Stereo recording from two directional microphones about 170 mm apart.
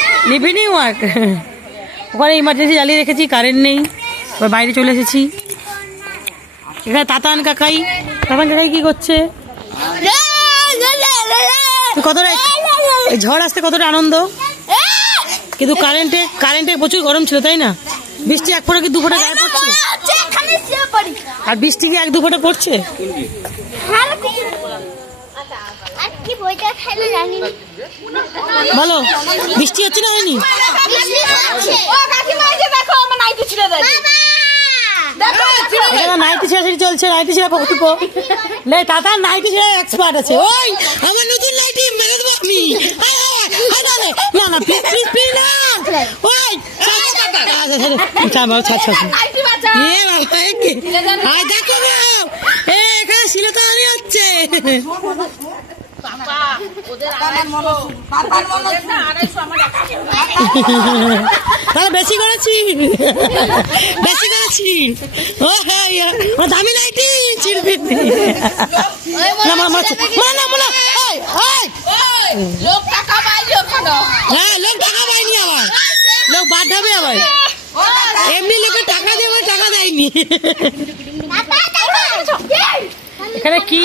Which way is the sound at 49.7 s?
70° left (ahead or behind).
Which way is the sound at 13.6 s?
10° left (ahead or behind).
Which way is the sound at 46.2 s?
45° left (ahead or behind).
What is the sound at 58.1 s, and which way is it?
A woman's voice, 35° left (ahead or behind).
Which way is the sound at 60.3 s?
30° left (ahead or behind).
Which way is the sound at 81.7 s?
10° right (ahead or behind).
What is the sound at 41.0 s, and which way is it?
Speech, 55° left (ahead or behind).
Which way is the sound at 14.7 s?
5° right (ahead or behind).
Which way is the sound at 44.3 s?
55° left (ahead or behind).